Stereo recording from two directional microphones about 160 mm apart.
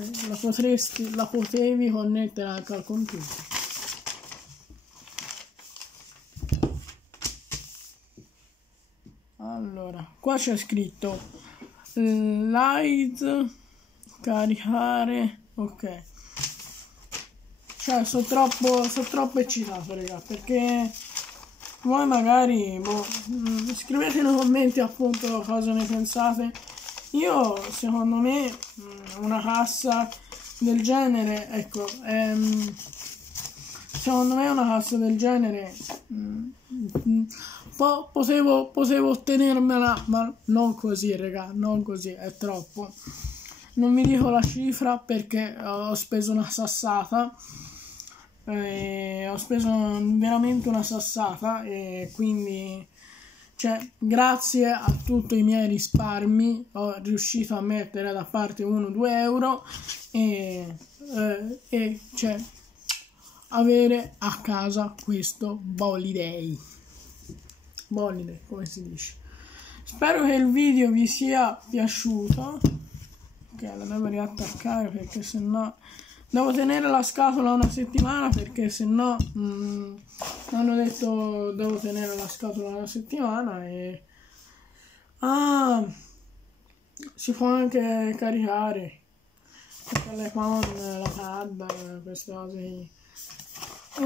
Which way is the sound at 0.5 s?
20° right (ahead or behind).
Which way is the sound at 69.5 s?
10° right (ahead or behind).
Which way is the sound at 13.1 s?
Centre (ahead or behind).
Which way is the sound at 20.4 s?
5° right (ahead or behind).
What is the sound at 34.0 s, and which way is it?
Speech, 5° right (ahead or behind).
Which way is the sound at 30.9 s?
10° right (ahead or behind).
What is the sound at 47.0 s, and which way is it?
A woman's voice, 10° right (ahead or behind).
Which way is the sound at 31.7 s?
10° left (ahead or behind).